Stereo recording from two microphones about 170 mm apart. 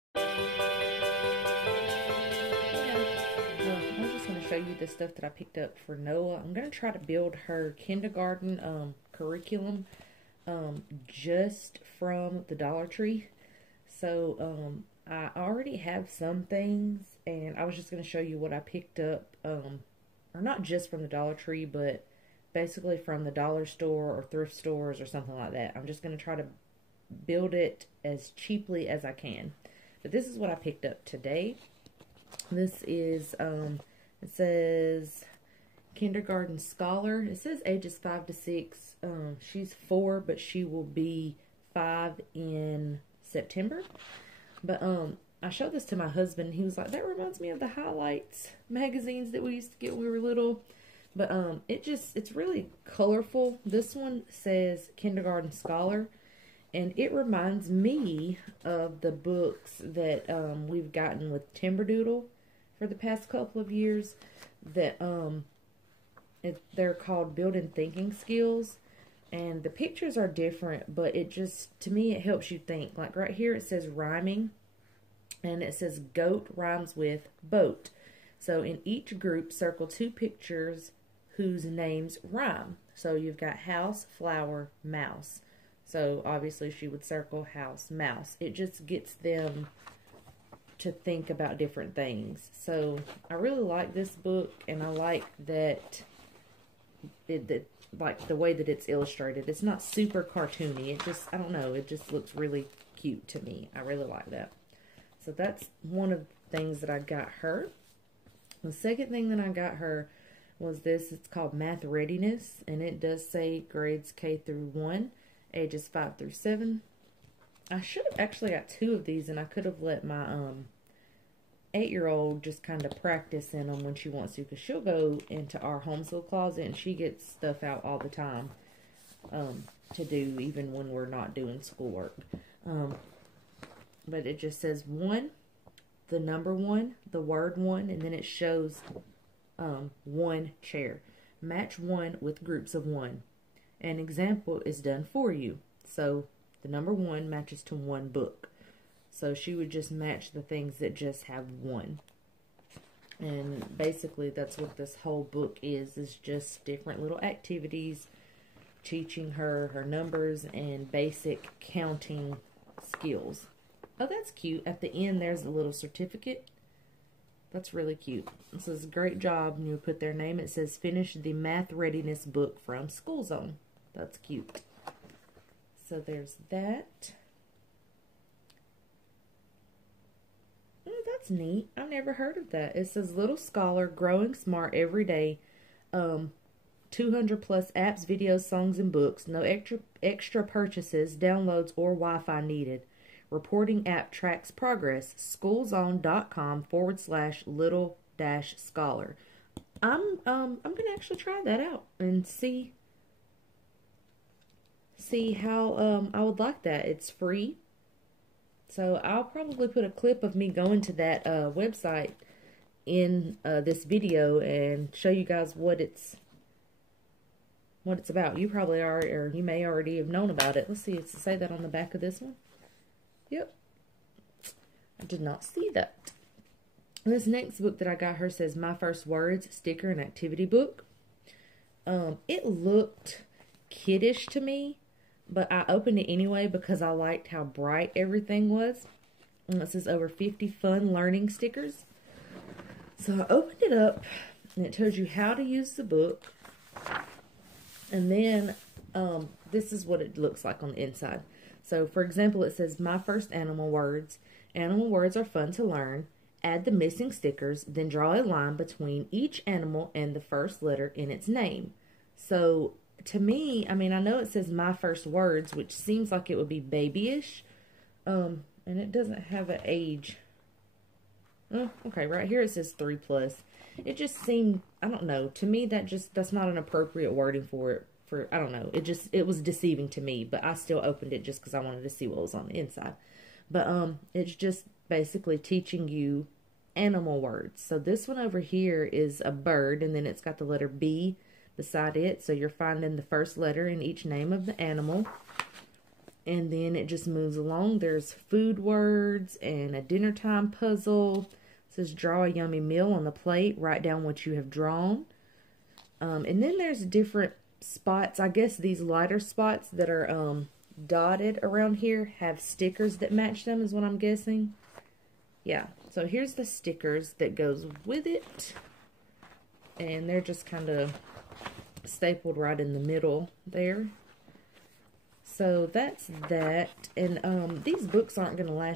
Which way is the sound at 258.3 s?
50° right (ahead or behind).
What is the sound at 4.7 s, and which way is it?
Speech, 55° right (ahead or behind).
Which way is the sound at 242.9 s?
55° right (ahead or behind).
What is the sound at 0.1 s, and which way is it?
Music, centre (ahead or behind).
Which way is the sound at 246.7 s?
15° right (ahead or behind).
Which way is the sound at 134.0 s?
55° right (ahead or behind).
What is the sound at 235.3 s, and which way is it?
Speech, 50° right (ahead or behind).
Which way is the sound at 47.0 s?
55° right (ahead or behind).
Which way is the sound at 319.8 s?
55° right (ahead or behind).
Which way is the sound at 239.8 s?
55° right (ahead or behind).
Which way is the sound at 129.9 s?
55° right (ahead or behind).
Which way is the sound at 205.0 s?
55° right (ahead or behind).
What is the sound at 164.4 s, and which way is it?
Speech, 50° right (ahead or behind).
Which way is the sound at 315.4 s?
55° right (ahead or behind).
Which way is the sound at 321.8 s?
55° right (ahead or behind).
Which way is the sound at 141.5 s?
50° right (ahead or behind).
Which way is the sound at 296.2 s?
50° right (ahead or behind).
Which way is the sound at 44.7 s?
50° right (ahead or behind).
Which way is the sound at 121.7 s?
50° right (ahead or behind).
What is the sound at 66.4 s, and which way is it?
Speech, 50° right (ahead or behind).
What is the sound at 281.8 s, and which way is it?
Speech, 50° right (ahead or behind).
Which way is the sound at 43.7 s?
25° right (ahead or behind).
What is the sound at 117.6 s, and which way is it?
Speech, 55° right (ahead or behind).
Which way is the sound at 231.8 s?
50° right (ahead or behind).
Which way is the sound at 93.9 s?
50° right (ahead or behind).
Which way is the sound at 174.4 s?
20° right (ahead or behind).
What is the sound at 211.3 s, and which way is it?
Speech, 50° right (ahead or behind).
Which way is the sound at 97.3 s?
55° right (ahead or behind).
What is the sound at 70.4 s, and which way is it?
Speech, 50° right (ahead or behind).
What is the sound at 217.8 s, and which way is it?
Speech, 50° right (ahead or behind).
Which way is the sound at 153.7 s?
50° right (ahead or behind).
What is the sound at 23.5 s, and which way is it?
A woman's voice, 50° right (ahead or behind).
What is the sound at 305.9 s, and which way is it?
Speech, 55° right (ahead or behind).